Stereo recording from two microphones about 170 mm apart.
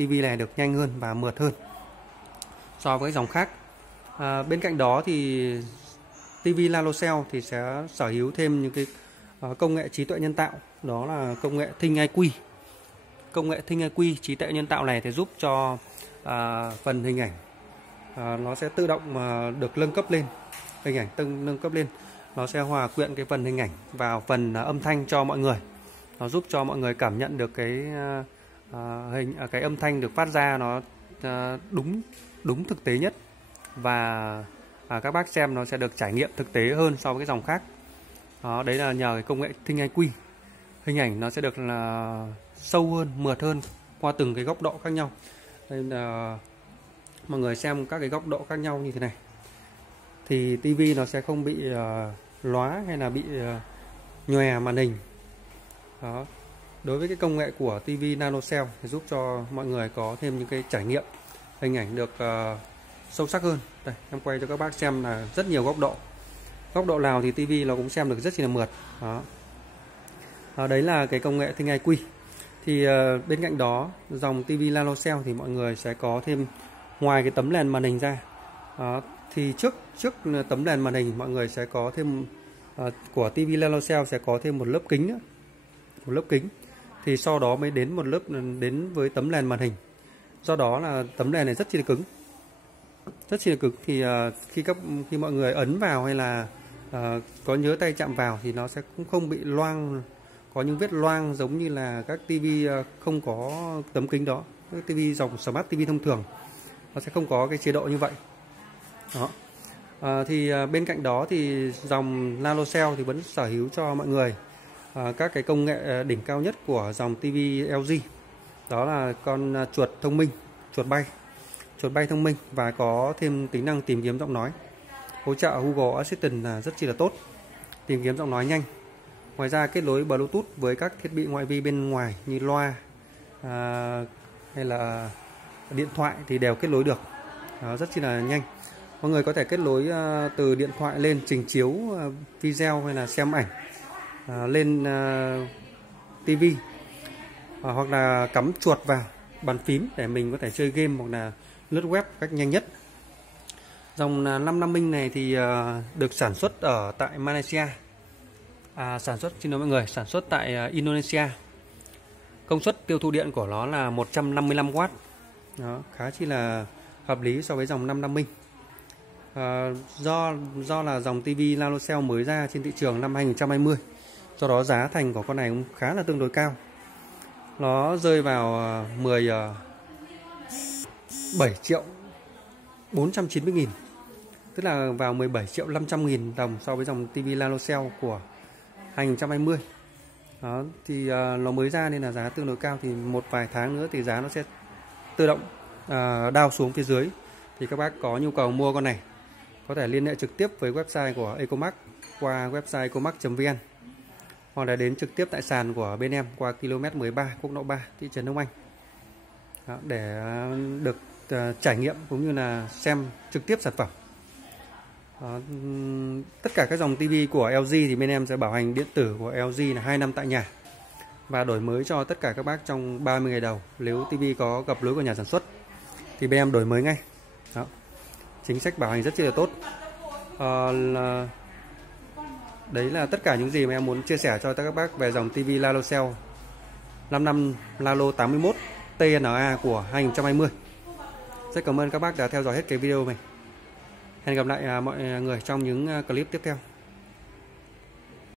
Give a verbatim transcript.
tivi này được nhanh hơn và mượt hơn so với dòng khác. À, bên cạnh đó thì tivi Lalocell thì sẽ sở hữu thêm những cái uh, công nghệ trí tuệ nhân tạo, đó là công nghệ Think i quy. Công nghệ Think i quy trí tuệ nhân tạo này thì giúp cho uh, phần hình ảnh uh, nó sẽ tự động uh, được nâng cấp lên, hình ảnh từng nâng cấp lên, nó sẽ hòa quyện cái phần hình ảnh vào phần uh, âm thanh cho mọi người. Nó giúp cho mọi người cảm nhận được cái uh, uh, hình uh, cái âm thanh được phát ra nó uh, đúng đúng thực tế nhất, và À, các bác xem nó sẽ được trải nghiệm thực tế hơn so với cái dòng khác. Đó, đấy là nhờ cái công nghệ Think i quy. Hình ảnh nó sẽ được là sâu hơn, mượt hơn qua từng cái góc độ khác nhau. Đây là mọi người xem các cái góc độ khác nhau như thế này, thì tivi nó sẽ không bị uh, lóa hay là bị uh, nhòe màn hình. Đó. Đối với cái công nghệ của tivi Nanocell thì giúp cho mọi người có thêm những cái trải nghiệm hình ảnh được uh, sâu sắc hơn. Đây, em quay cho các bác xem là rất nhiều góc độ. Góc độ nào thì tivi nó cũng xem được rất là mượt. Đó. À, đấy là cái công nghệ Think i quy. Thì uh, bên cạnh đó, dòng tivi Lalocell thì mọi người sẽ có thêm, ngoài cái tấm đèn màn hình ra, đó, thì trước trước tấm đèn màn hình mọi người sẽ có thêm uh, của tivi Lalocell sẽ có thêm một lớp kính nữa. Một lớp kính. Thì sau đó mới đến một lớp đến với tấm đèn màn hình. Do đó là tấm đèn này rất là cứng. Rất là cực, thì uh, khi các khi mọi người ấn vào hay là uh, có nhớ tay chạm vào thì nó sẽ cũng không bị loang, có những vết loang giống như là các tivi uh, không có tấm kính đó. Các tivi dòng Smart ti vi thông thường nó sẽ không có cái chế độ như vậy. Đó. Uh, thì uh, bên cạnh đó thì dòng Lalocell thì vẫn sở hữu cho mọi người uh, các cái công nghệ đỉnh cao nhất của dòng tivi lờ giê. Đó là con uh, chuột thông minh, chuột bay. Chuột bay thông minh và có thêm tính năng tìm kiếm giọng nói, hỗ trợ Google Assistant là rất chi là tốt, tìm kiếm giọng nói nhanh. Ngoài ra kết nối Bluetooth với các thiết bị ngoại vi bên ngoài như loa à, hay là điện thoại thì đều kết nối được. Đó, rất chi là nhanh. Mọi người có thể kết nối uh, từ điện thoại lên trình chiếu uh, video hay là xem ảnh uh, lên uh, tivi, uh, hoặc là cắm chuột vào bàn phím để mình có thể chơi game hoặc là lướt web cách nhanh nhất. Dòng năm năm inch này thì uh, được sản xuất ở tại Malaysia, à, sản xuất xin lỗi mọi người, sản xuất tại uh, Indonesia. Công suất tiêu thụ điện của nó là một trăm năm mươi lăm oát. Đó, khá chi là hợp lý so với dòng năm năm inch. Uh, do do là dòng tivi Lalocell mới ra trên thị trường năm hai nghìn không trăm hai mươi, do đó giá thành của con này cũng khá là tương đối cao. Nó rơi vào uh, mười bảy triệu bốn trăm chín mươi nghìn, tức là vào mười bảy triệu năm trăm nghìn đồng so với dòng tivi Lalocell của hai nghìn không trăm hai mươi. Đó, thì uh, nó mới ra nên là giá tương đối cao, thì một vài tháng nữa thì giá nó sẽ tự động uh, đao xuống phía dưới. Thì các bác có nhu cầu mua con này có thể liên hệ trực tiếp với website của Ecomax qua website ecomax chấm vn, hoặc là đến trực tiếp tại sàn của bên em qua ki lô mét mười ba quốc lộ ba thị trấn Đông Anh. Đó, để được uh, trải nghiệm cũng như là xem trực tiếp sản phẩm. Đó, tất cả các dòng tivi của lờ giê thì bên em sẽ bảo hành điện tử của lờ giê là hai năm tại nhà và đổi mới cho tất cả các bác trong ba mươi ngày đầu. Nếu tivi có gặp lỗi của nhà sản xuất thì bên em đổi mới ngay. Đó, chính sách bảo hành rất là tốt. À, là... Đấy là tất cả những gì mà em muốn chia sẻ cho các bác về dòng tivi Lalocell năm năm Lalo tám mươi mốt T N A của hai nghìn không trăm hai mươi. Rất cảm ơn các bác đã theo dõi hết cái video này. Hẹn gặp lại mọi người trong những clip tiếp theo.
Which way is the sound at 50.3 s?
15° right (ahead or behind).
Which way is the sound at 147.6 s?
15° right (ahead or behind).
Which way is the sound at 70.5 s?
15° right (ahead or behind).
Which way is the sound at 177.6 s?
10° right (ahead or behind).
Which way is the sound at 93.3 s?
10° right (ahead or behind).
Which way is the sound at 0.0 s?
15° right (ahead or behind).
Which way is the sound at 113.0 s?
10° right (ahead or behind).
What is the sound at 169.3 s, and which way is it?
Speech, 15° right (ahead or behind).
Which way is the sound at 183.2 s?
10° right (ahead or behind).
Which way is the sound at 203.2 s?
10° right (ahead or behind).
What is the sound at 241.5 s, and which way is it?
Speech, 15° right (ahead or behind).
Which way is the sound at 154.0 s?
10° right (ahead or behind).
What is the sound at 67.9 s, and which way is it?
Speech, 15° right (ahead or behind).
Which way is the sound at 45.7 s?
5° right (ahead or behind).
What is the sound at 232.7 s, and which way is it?
Speech, 15° right (ahead or behind).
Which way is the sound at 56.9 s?
10° right (ahead or behind).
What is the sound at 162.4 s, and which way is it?
Speech, centre (ahead or behind).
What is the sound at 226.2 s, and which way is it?
Speech, 20° right (ahead or behind).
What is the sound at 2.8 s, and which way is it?
A man's voice, 10° right (ahead or behind).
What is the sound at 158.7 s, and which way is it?
Speech, 5° right (ahead or behind).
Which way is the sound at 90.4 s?
10° right (ahead or behind).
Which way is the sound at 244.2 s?
10° right (ahead or behind).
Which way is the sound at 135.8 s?
15° right (ahead or behind).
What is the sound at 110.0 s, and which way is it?
A man's voice, 10° right (ahead or behind).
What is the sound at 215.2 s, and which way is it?
Speech, 15° right (ahead or behind).